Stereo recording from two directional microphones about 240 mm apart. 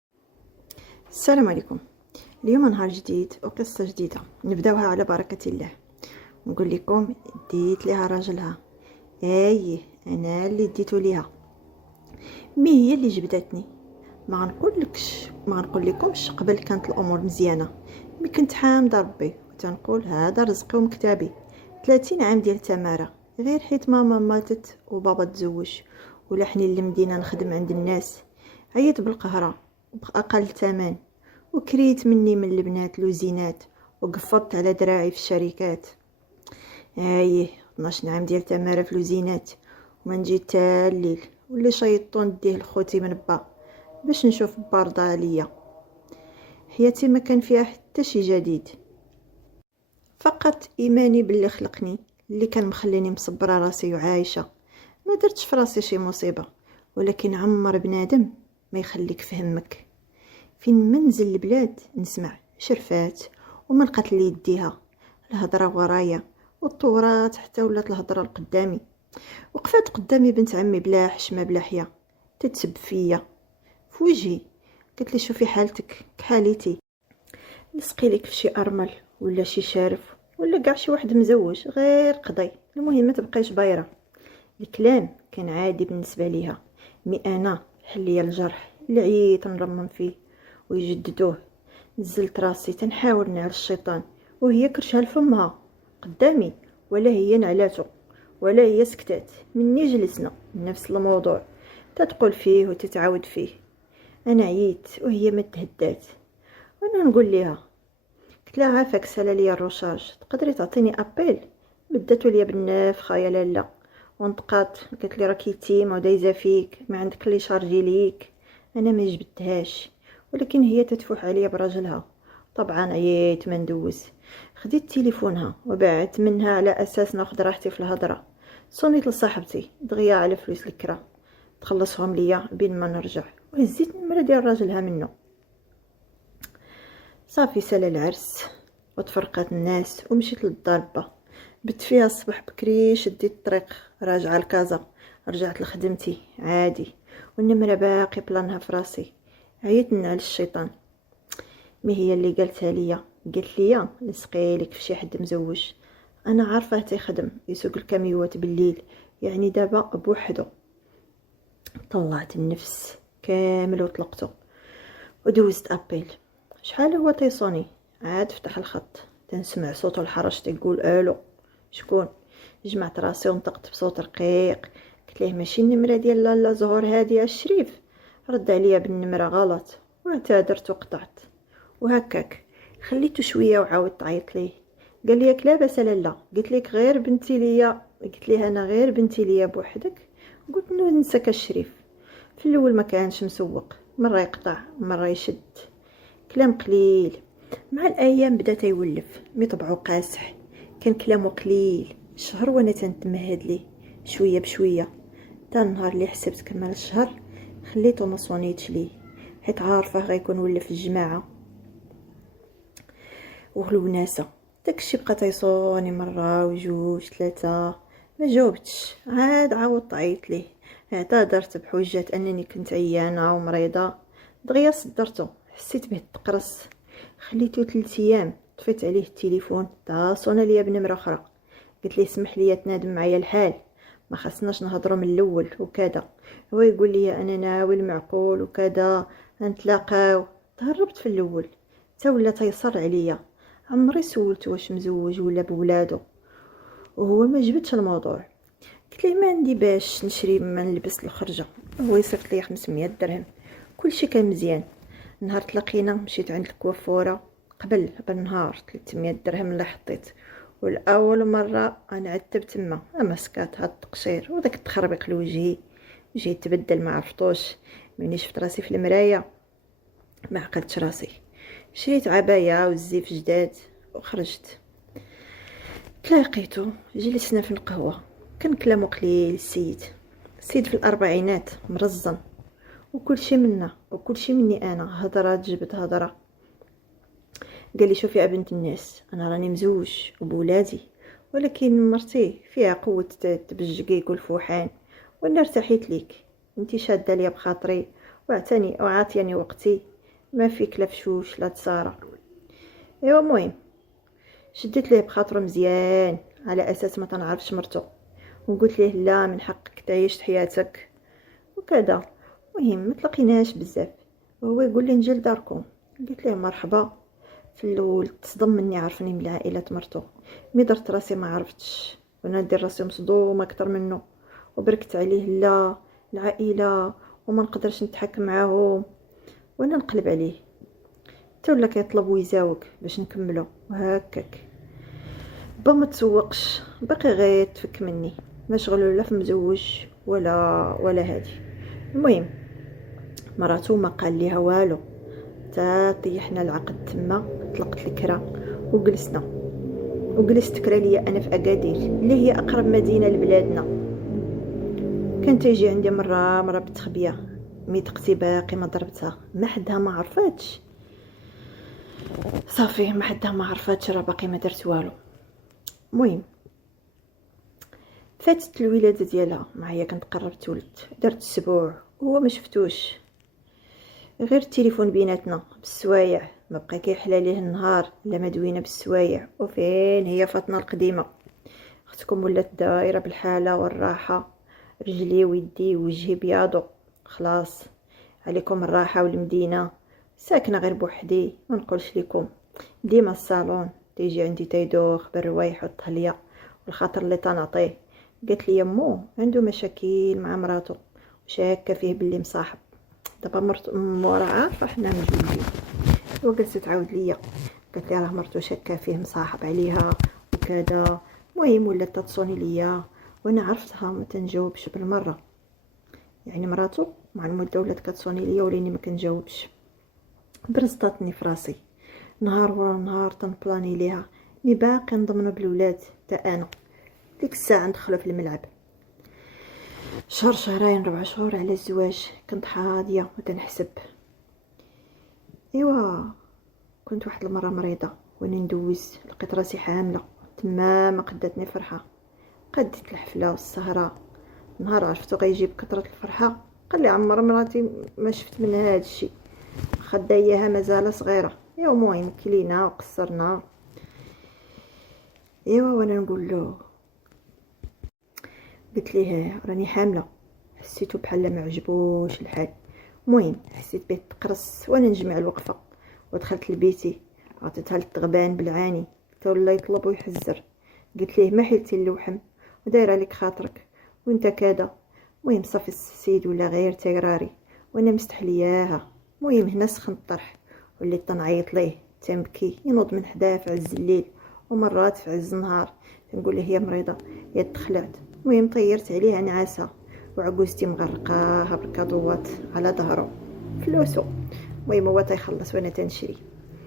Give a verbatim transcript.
السلام عليكم. اليوم نهار جديد وقصه جديده نبداوها على بركه الله. نقول لكم ديت ليها راجلها، اي انا اللي ديتو ليها، مي هي اللي جبدتني. ما غنقولكش ما نقول لكمش قبل كانت الامور مزيانه، مي كنت حامد ربي وتنقول هذا رزقي ومكتابي. ثلاثين عام ديال التماره غير حيت ماما ماتت وبابا تزوج، ولحني للمدينه نخدم عند الناس، عيط بالقهره وباقل ثمن، وكريت مني من البنات لوزينات، وقفضت على دراعي في الشركات. ايه اثناش عام ديال تماره في لوزينات، وما نجي حتى الليل واللي شيطون نديه لخوتي من با باش نشوف بارضه عليا. حياتي ما كان فيها حتى شي جديد، فقط ايماني باللي خلقني اللي كان مخليني مصبره راسي وعايشه. ما درتش في راسي شي مصيبه، ولكن عمر بنادم ما يخليك في همك. فين منزل البلاد نسمع شرفات وما لقات اللي يديها، الهضره ورايا والطورات حتى ولات الهضره لقدامي. وقفات قدامي بنت عمي بلا حشمه بلا حيا تتسب فيا في وجهي، قالت لي شوفي حالتك كحاليتي، لصقي لك في شي ارمل ولا شي شارف ولا كاع شي واحد مزوج غير قضي، المهم ما تبقيش بايره. الكلام كان عادي بالنسبه ليها، مي انا حليا الجرح اللي عييت نرمم فيه ويجددوه. نزلت راسي تنحاول نعل الشيطان، وهي كرشها لفمها قدامي، ولا هي نعلاتو ولا هي سكتات. مني جلسنا نفس الموضوع تتقول فيه وتتعاود فيه. انا عييت وهي ما تهدات، وانا نقول ليها قلت لها عافاك سالا ليا الروشاج، تقدري تعطيني ابيل؟ بداتو ليا بالنافخه يا لالا ونطقات. قالت لي راكي يتيمه ودايزه فيك، ما عندك اللي شارجي ليك. انا ما جبدتهاش، ولكن هي تتفوح عليا براجلها. طبعا عييت ما ندوز، خديت تليفونها وبعت منها على اساس ناخذ راحتي في الهضره. صونيت لصاحبتي دغيا على فلوس الكرا تخلصهم ليا بين ما نرجع، وهزيت النمره ديال راجلها منه. صافي سالا العرس وتفرقات الناس ومشيت للضربه. بت فيها الصباح بكري، شديت الطريق راجعه لكازا. رجعت لخدمتي عادي والنمره باقي بلانها في راسي. عييت نعل الشيطان، مي هي اللي قالتها ليا. قالت لي لصقي لك في شي حد مزوج. انا عارفه تيخدم يسوق الكاميوات بالليل، يعني دابا بوحدو. طلعت النفس كامل وطلقته ودوزت ابيل. شحال هو تيصوني، عاد فتح الخط تنسمع صوته الحرج تيقول الو شكون. جمعت راسي ونطقت بصوت رقيق، قلت ليه ماشي النمره ديال لالا زهور هادي الشريف؟ رد عليا بالنمره غلط واعتذرت وقطعت. وهكاك خليته شويه وعاودت عيط ليه. قال لي لا باس لالا. قلت لك غير بنتي ليا، قلت ليه انا غير بنتي ليا بوحدك. قلت انه نساك الشريف. في الاول ما كانش مسوق، مره يقطع مره يشد، كلام قليل. مع الايام بدا تيولف، مي طبعو قاسح، كان كلامه قليل. شهر وانا تنتمهد ليه شويه بشويه، تا النهار اللي حسبت كمل الشهر خليته ما صونيتش ليه، حيت عارفه غيكون ولف الجماعه وغلوناسه. داكشي بقى تيصوني مره وجوج ثلاثه، ما جاوبتش. عاد عاودت عيط ليه، اعتذرت بحجه انني كنت عيانه ومريضه. دغيا صدرته، حسيت به تقرص. خليته ثلاث ايام، طفيت عليه التليفون تا صونا ليا بنمره اخرى. قلت لي اسمح لي تنادم معايا الحال، ما خصناش نهضروا من الاول وكذا. هو يقول لي انا ناوي المعقول وكذا نتلاقاو. تهربت في الاول تا ولا تيصر عليا. عمري سولت واش مزوج ولا بولادو، وهو ما جبدش الموضوع. قلت ليه ما عندي باش نشري ما نلبس الخرجه، هو يصيفط لي خمسمية درهم، كلشي كان مزيان. نهار تلاقينا مشيت عند الكوافوره قبل بالنهار ثلاثمية درهم اللي حطيت، والاول مره انا عتبت تما مسكات هاد التقشير وداك التخربيق لوجهي، وجهي تبدل ما عرفتوش. ملي شفت راسي في المرايه ما عقلتش راسي، شريت عبايه والزيف جداد وخرجت. تلاقيتو جلسنا في القهوه، كان كلامو قليل. السيد السيد في الاربعينات مرزن وكلشي منا وكلشي مني انا، هضره جبت هضره. قال لي شوفي يا بنت الناس، انا راني مزوج وبولادي، ولكن مرتي فيها قوه تبجقيك والفوحان، وانا ارتحيت ليك، انتي شاده ليا بخاطري وعتاني وعاطياني وقتي، ما فيك لا فشوش لا تصارى. ايوا المهم شديت ليه بخاطره مزيان على اساس ما تنعرفش مرتو، وقلت ليه لا من حقك تعيش حياتك وكذا. المهم ما تلاقيناش بزاف، وهو يقول لي نجي لداركم. قلت ليه مرحبا. في الاول تصدم مني، عرفني من العائله مرتو، مي درت راسي ما عرفتش، وانا ندير راسي مصدوم اكثر منه، وبركت عليه لا العائله وما نقدرش نتحكم معاهم، وانا نقلب عليه حتى ولا كيطلب ويزاوق باش نكملو وهكاك. با ما تسوقش، باقي غير تفك مني، ما شغلو لا في مزوج ولا ولا هادي. المهم مراتو ما قال ليها والو، تا طيحنا العقد تما، طلقت الكرا وجلسنا وجلست كرا ليا انا في اكادير اللي هي اقرب مدينه لبلادنا. كان تيجي عندي مره مره بالتخبيه، ميدقتي باقي ما ضربتها، ما حدها ما عرفاتش، صافي ما حدها ما عرفاتش، راه باقي ما درت والو. المهم فاتت الولاده ديالها معايا، كنت قربت ولدت، درت السبوع هو ما شفتوش، غير التليفون بيناتنا بالسوايع، ما بقى كيحلى ليه النهار الا ما دوينا بالسوايع. وفين هي فاطمه القديمه، اختكم ولات دايره بالحاله والراحه، رجلي ويدي وجهي بياضو، خلاص عليكم الراحه والمدينه، ساكنه غير بوحدي، ما نقولش لكم ديما الصالون تيجي عندي تيدوخ بالروايح والطهليه والخاطر اللي تنعطيه. قالت لي يمو عنده مشاكل مع مراته وشاكه فيه باللي مصاحب، دابا مرت مورا عارفه حنا مجوجين. وجلست تعاود ليا قالت لي راه مرتو شاكه فيه مصاحب عليها وكذا. المهم ولات تصوني ليا وانا عرفتها ما تنجاوبش بالمره، يعني مراتو مع المده ولات كتصوني ليا وليني ما كنجاوبش. برزطتني في راسي نهار ورا نهار تنبلاني ليها، مي باقي نضمنوا بالولاد تا انا. ديك الساعه ندخلوا في الملعب، شهر شهرين ربع شهور على الزواج، كنت حاضيه وتنحسب. ايوا كنت واحد المره مريضه وانا ندوز، لقيت راسي حامله تمام، قدتني فرحه، قدت الحفله والسهره. نهار عرفتو غيجيب كثره الفرحه، قال لي عمر مراتي ما شفت منها هذا الشيء، خدا اياها مازال صغيره. ايوا المهم كلينا وقصرنا. ايوا وانا نقول له قلت ليه راني حامله، حسيتو بحال ما عجبوش الحال. المهم حسيت بيه تقرص وانا نجمع الوقفه، ودخلت لبيتي عطيتها للتغبان بالعاني حتى ولا يطلب ويحزر. قلت ليه ما حيلتي اللوحم ودايره لك خاطرك وانت كذا. المهم صافي السيد ولا غير تيراري وانا مستحلياها. المهم هنا سخن الطرح، وليت تنعيط ليه تنبكي، ينوض من حداه في عز الليل ومرات في عز النهار، تنقول له هي مريضه يا تخلعت. المهم طيرت عليها نعاسه وعجوزتي مغرقاها بالكادوات على ظهره فلوسو. المهم هو تيخلص وانا تنشري.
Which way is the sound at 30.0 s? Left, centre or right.
Right.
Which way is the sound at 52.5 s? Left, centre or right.
Right.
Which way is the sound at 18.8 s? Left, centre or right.
Right.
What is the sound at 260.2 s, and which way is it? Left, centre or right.
Speech, right.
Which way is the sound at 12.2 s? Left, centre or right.
Right.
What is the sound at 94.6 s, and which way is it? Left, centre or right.
Speech, right.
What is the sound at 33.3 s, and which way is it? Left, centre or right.
A woman's voice, right.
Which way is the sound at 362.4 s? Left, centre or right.
Right.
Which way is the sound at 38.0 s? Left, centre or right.
Right.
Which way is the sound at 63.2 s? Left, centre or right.
Right.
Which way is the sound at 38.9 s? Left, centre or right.
Right.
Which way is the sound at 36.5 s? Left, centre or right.
Right.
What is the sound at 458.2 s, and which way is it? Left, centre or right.
Speech, right.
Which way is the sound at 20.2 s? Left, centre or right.
Right.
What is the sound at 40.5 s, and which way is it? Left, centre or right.
Speech, right.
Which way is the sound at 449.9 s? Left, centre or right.
Right.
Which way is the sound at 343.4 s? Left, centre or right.
Right.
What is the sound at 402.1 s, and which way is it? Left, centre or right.
A woman's voice, right.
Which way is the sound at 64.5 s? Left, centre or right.
Right.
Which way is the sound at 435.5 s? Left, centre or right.
Right.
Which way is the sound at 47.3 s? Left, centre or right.
Right.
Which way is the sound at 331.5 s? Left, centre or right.
Right.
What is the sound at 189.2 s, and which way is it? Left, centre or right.
A woman's voice, right.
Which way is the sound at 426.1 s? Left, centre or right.
Right.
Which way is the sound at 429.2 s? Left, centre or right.
Right.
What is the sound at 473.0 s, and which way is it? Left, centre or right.
A woman's voice, right.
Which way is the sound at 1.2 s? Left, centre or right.
Right.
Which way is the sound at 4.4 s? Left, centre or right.
Right.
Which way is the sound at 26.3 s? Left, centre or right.
Right.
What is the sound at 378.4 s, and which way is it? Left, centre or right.
Speech, right.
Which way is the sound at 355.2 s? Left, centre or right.
Right.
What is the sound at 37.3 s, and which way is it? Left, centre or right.
Speech, right.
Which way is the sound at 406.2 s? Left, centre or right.
Right.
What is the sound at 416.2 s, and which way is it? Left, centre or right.
A woman's voice, right.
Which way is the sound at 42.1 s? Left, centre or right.
Right.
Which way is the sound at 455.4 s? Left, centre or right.
Right.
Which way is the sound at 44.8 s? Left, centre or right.
Right.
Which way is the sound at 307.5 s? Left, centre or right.
Right.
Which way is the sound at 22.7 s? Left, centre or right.
Right.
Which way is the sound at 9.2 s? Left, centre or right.
Right.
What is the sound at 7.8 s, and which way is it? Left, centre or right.
Speech, right.